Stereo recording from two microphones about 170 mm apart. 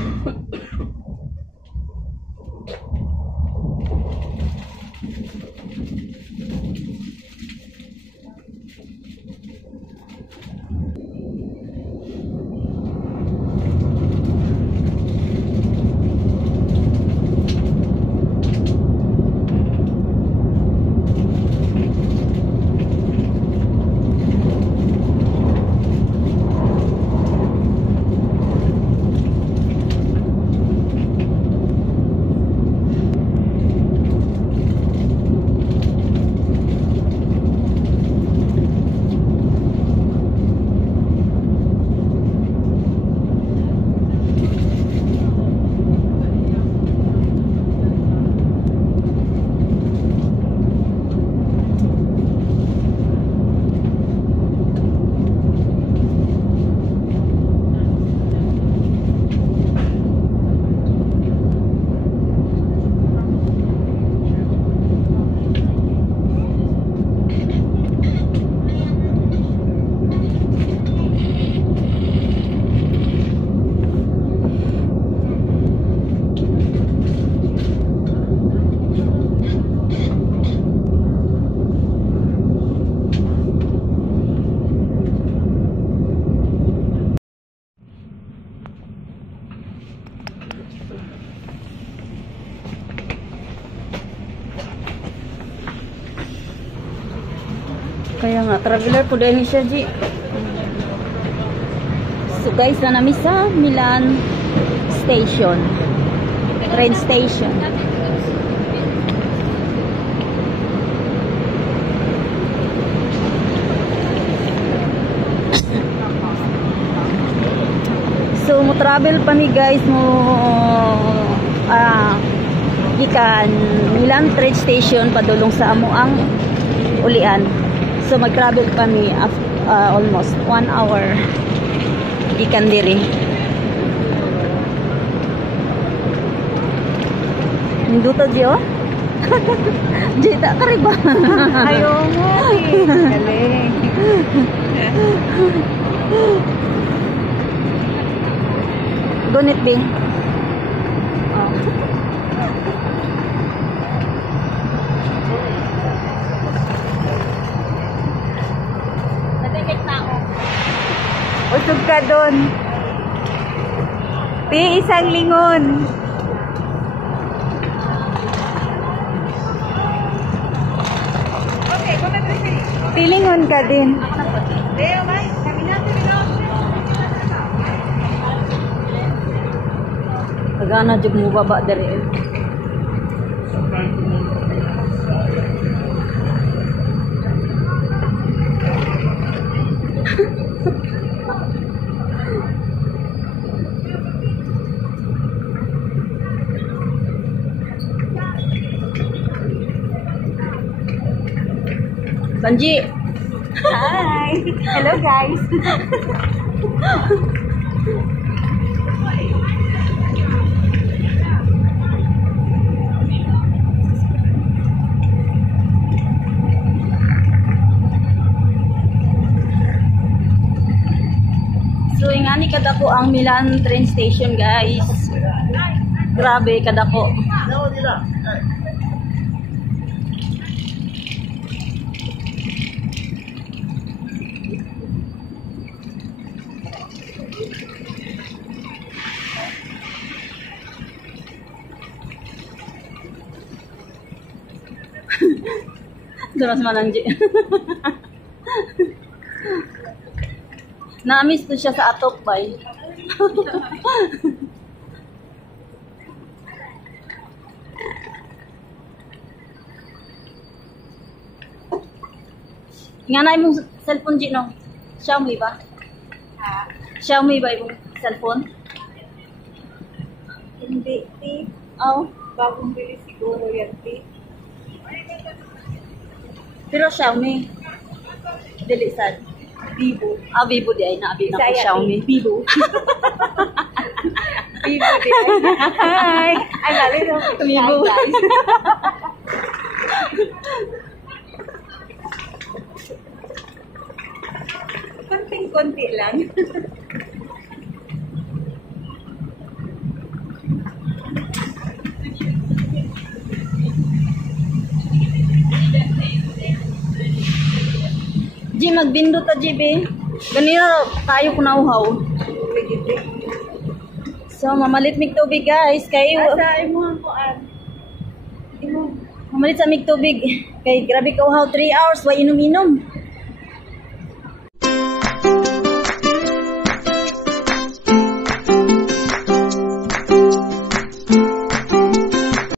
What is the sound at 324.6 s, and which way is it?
Music, centre (ahead or behind).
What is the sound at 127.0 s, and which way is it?
Speech, 10° right (ahead or behind).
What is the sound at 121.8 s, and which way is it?
Speech, 15° right (ahead or behind).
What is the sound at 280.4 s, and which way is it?
A woman's voice, 5° left (ahead or behind).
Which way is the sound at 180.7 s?
20° right (ahead or behind).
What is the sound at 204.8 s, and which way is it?
A woman's voice, 15° right (ahead or behind).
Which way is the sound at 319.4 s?
5° right (ahead or behind).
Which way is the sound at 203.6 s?
5° left (ahead or behind).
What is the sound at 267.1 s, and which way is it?
A woman's voice, 5° left (ahead or behind).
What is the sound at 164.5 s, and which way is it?
A woman's voice, centre (ahead or behind).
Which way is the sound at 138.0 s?
15° right (ahead or behind).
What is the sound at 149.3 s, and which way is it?
A woman's voice, 15° right (ahead or behind).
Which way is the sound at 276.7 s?
10° right (ahead or behind).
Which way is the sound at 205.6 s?
Centre (ahead or behind).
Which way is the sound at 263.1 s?
5° left (ahead or behind).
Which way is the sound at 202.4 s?
Centre (ahead or behind).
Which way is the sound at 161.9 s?
15° left (ahead or behind).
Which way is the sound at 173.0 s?
25° left (ahead or behind).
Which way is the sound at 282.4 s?
Centre (ahead or behind).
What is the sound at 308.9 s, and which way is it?
Speech, 10° left (ahead or behind).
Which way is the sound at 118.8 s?
20° right (ahead or behind).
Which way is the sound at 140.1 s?
20° right (ahead or behind).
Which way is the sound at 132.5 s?
15° right (ahead or behind).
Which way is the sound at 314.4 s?
5° left (ahead or behind).